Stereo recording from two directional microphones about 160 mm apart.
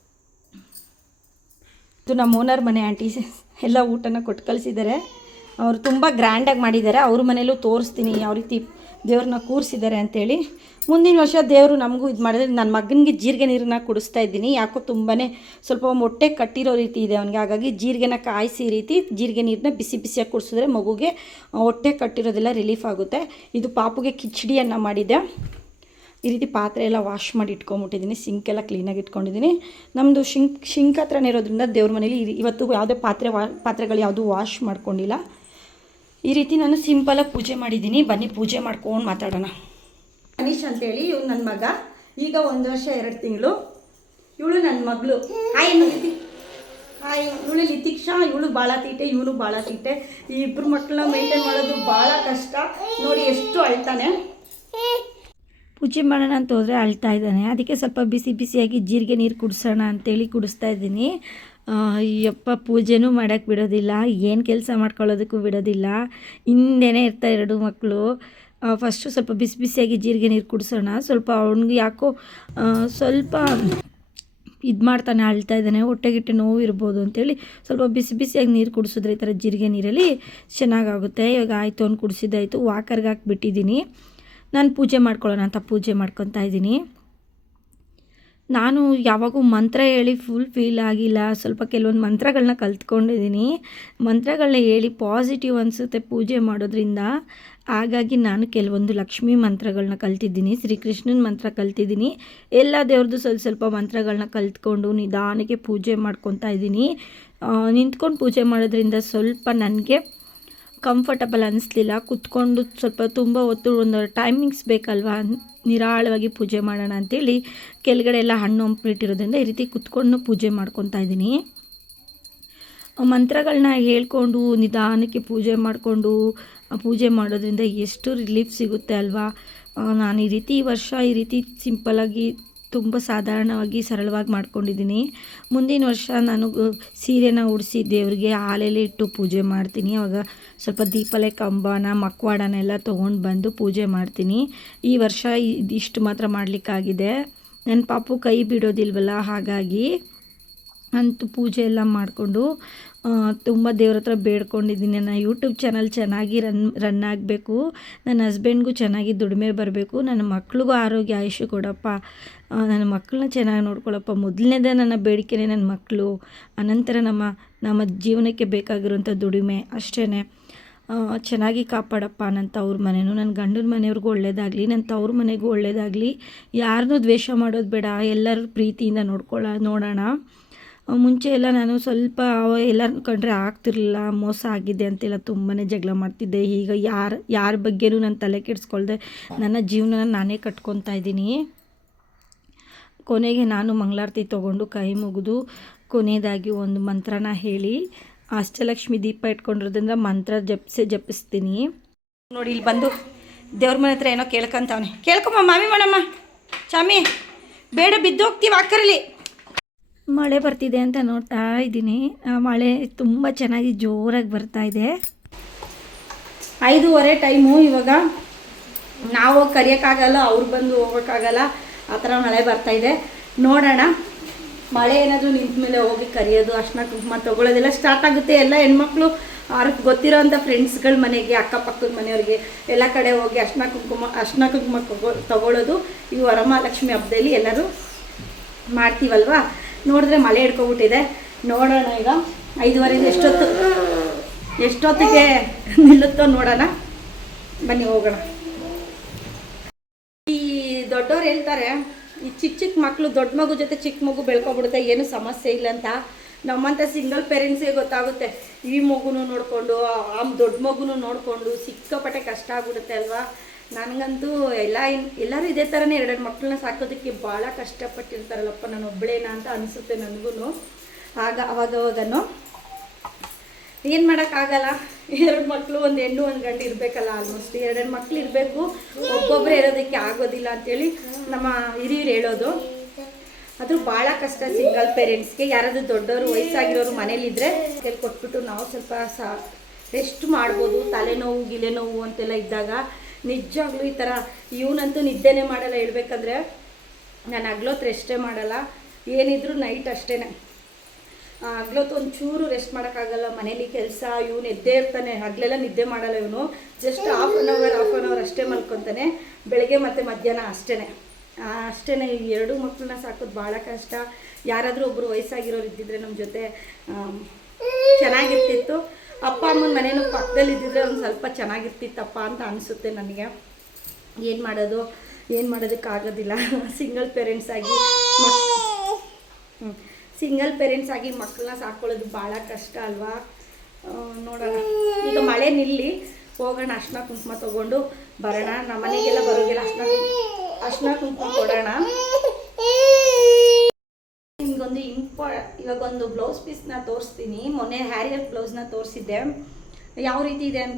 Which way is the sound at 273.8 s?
10° right (ahead or behind).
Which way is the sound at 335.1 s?
10° right (ahead or behind).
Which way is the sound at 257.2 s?
10° right (ahead or behind).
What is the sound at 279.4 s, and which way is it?
A woman's voice, 10° right (ahead or behind).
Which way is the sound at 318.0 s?
10° right (ahead or behind).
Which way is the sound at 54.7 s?
Centre (ahead or behind).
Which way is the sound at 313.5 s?
10° right (ahead or behind).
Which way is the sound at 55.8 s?
15° left (ahead or behind).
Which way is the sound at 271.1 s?
20° right (ahead or behind).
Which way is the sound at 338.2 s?
10° right (ahead or behind).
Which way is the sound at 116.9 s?
10° left (ahead or behind).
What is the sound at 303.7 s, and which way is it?
A woman's voice, 5° right (ahead or behind).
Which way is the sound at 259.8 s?
10° right (ahead or behind).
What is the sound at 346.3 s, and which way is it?
A woman's voice, 5° right (ahead or behind).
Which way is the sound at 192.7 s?
10° left (ahead or behind).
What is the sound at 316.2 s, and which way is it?
A woman's voice, 10° right (ahead or behind).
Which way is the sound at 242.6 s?
15° right (ahead or behind).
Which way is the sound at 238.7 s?
15° right (ahead or behind).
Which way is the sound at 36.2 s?
5° right (ahead or behind).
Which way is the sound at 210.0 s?
15° left (ahead or behind).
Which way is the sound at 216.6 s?
15° right (ahead or behind).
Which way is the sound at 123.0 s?
5° left (ahead or behind).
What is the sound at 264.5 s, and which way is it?
A woman's voice, 10° right (ahead or behind).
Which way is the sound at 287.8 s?
20° right (ahead or behind).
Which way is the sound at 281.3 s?
10° right (ahead or behind).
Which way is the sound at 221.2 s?
10° right (ahead or behind).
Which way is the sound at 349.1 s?
5° right (ahead or behind).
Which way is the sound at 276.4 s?
10° right (ahead or behind).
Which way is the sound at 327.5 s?
Centre (ahead or behind).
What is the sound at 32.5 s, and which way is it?
Speech, 10° left (ahead or behind).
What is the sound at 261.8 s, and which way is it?
A woman's voice, 10° right (ahead or behind).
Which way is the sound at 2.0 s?
5° right (ahead or behind).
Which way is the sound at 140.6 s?
10° left (ahead or behind).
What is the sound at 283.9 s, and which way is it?
A woman's voice, 15° right (ahead or behind).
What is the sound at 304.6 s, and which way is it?
A woman's voice, 10° right (ahead or behind).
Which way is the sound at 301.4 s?
10° right (ahead or behind).